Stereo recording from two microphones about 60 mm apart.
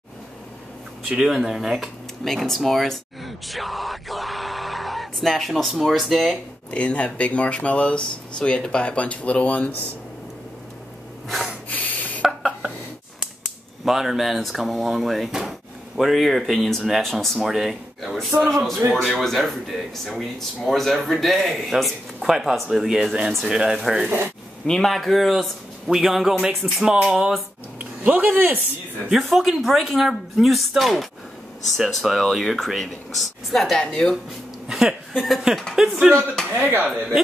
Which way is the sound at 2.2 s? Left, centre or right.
Centre.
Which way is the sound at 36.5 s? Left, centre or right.
Right.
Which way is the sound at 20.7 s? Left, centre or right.
Centre.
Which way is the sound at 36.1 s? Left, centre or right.
Centre.